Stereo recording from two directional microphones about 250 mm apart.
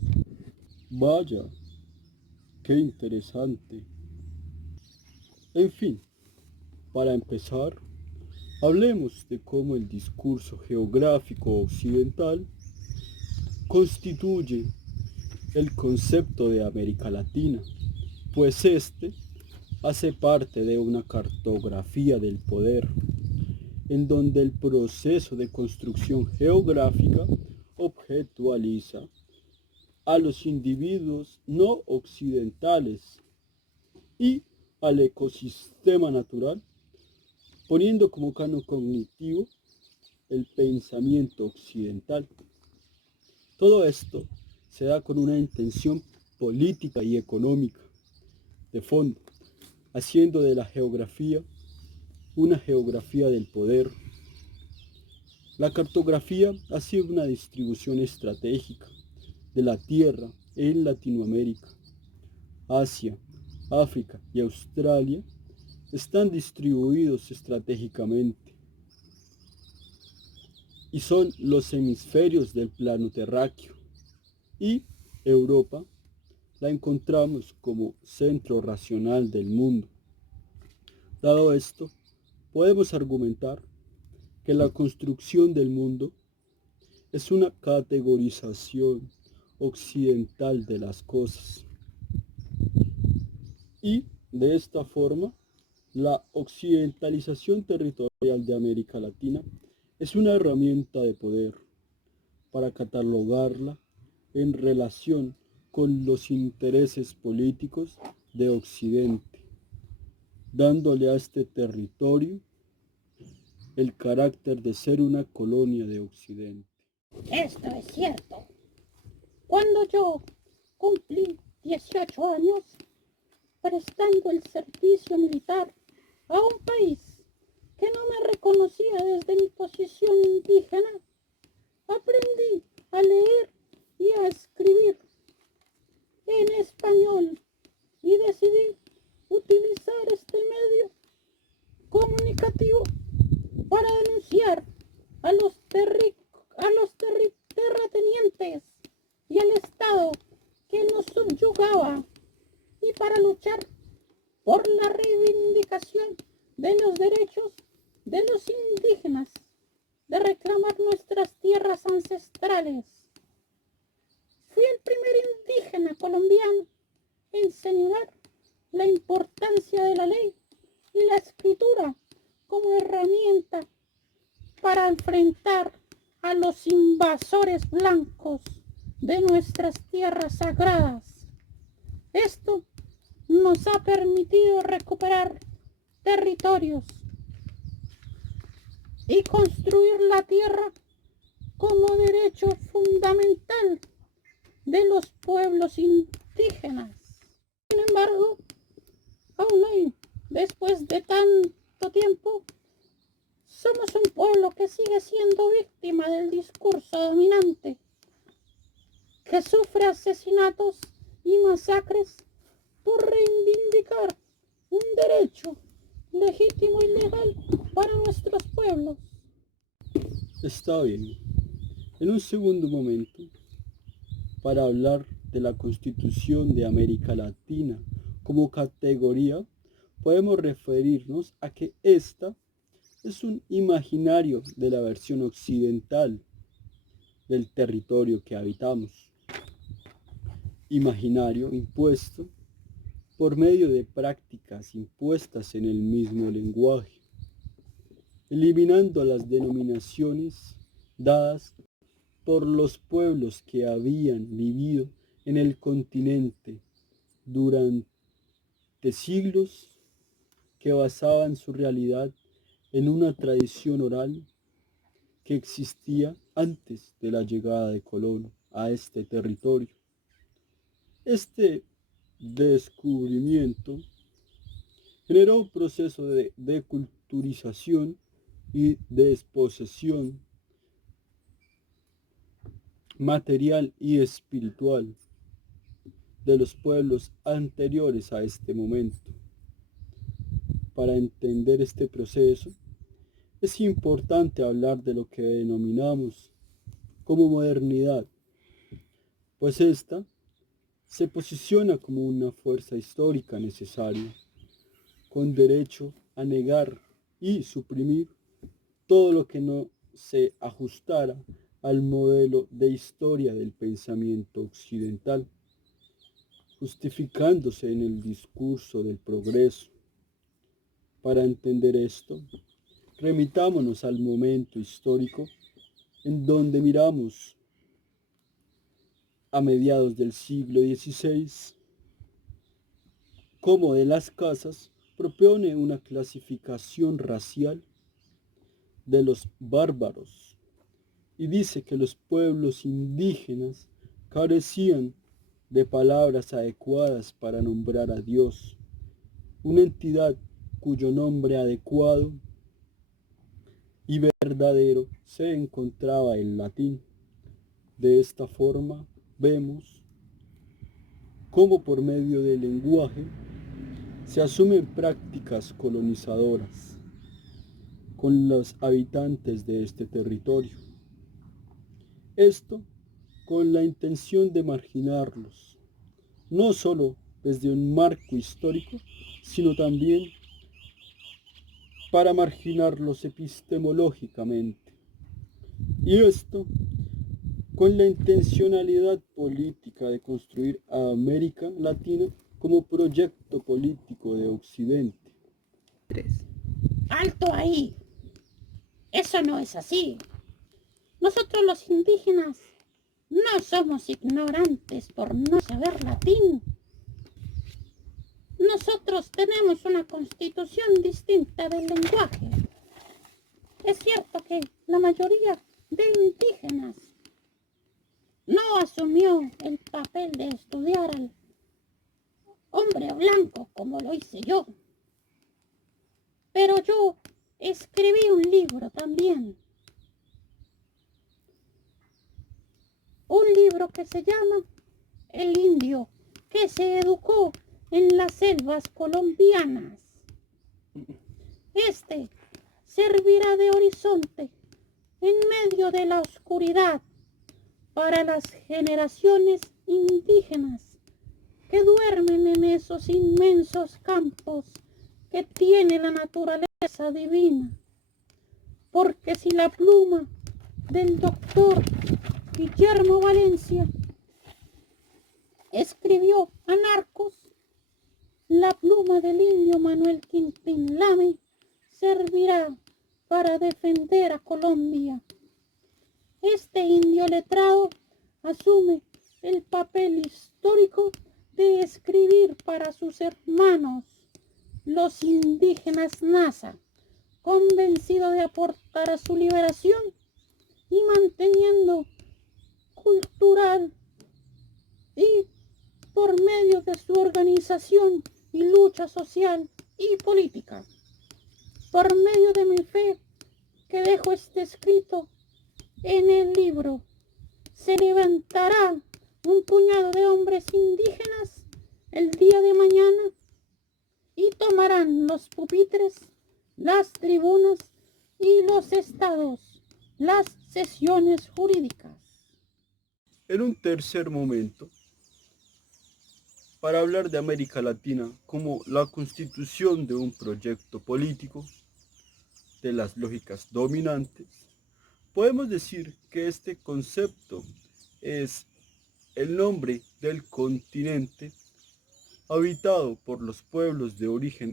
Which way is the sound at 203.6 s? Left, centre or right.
Right.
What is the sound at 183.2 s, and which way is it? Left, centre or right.
A child's voice, right.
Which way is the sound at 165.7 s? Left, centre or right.
Right.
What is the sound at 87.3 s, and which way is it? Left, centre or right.
Speech, right.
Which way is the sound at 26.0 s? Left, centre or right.
Right.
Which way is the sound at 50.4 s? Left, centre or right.
Right.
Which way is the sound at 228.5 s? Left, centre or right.
Right.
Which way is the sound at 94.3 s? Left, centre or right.
Right.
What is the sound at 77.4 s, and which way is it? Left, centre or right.
Speech, right.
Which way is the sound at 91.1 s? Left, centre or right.
Right.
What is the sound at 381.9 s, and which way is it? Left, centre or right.
Speech, right.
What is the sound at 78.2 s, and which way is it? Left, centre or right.
Speech, right.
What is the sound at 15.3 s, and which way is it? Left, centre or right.
Cricket, right.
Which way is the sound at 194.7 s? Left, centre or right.
Right.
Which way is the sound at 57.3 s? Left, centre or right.
Right.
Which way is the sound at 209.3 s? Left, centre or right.
Right.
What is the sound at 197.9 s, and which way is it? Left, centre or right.
A child's voice, right.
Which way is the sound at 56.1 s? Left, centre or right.
Right.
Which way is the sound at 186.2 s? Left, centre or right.
Right.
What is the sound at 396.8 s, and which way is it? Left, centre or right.
Speech, right.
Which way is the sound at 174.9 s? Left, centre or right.
Right.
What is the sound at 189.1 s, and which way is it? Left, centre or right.
A child's voice, right.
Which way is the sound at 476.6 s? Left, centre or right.
Right.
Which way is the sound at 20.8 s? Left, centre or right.
Right.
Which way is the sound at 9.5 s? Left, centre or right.
Right.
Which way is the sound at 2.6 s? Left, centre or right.
Right.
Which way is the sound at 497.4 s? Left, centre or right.
Right.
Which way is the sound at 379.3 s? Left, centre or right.
Right.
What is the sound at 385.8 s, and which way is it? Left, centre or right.
Speech, right.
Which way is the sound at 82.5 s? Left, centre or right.
Right.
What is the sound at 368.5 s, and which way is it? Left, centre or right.
Speech, right.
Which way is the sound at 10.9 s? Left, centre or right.
Right.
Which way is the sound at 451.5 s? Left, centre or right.
Right.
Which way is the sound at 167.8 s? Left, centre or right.
Right.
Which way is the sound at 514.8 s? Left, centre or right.
Right.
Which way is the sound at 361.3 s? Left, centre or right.
Right.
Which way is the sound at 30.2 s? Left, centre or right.
Right.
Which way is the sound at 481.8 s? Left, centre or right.
Right.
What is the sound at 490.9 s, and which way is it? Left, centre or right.
Speech, right.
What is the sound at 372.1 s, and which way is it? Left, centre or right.
Speech, right.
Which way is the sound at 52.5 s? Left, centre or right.
Right.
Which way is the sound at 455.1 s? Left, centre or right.
Right.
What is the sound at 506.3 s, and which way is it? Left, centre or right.
Speech, right.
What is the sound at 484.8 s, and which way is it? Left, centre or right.
Speech, right.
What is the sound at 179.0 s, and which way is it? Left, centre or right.
A child's voice, right.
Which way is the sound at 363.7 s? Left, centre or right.
Right.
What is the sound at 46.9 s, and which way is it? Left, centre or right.
Speech, right.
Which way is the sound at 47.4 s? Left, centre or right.
Right.